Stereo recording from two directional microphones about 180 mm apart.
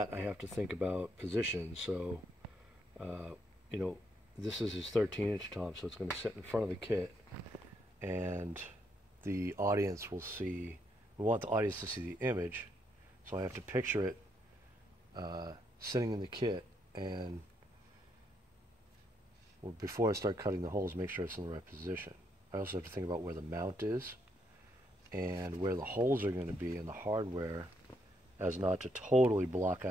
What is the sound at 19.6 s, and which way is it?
Speech, 15° right (ahead or behind).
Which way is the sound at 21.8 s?
10° right (ahead or behind).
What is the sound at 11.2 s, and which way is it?
Speech, 15° right (ahead or behind).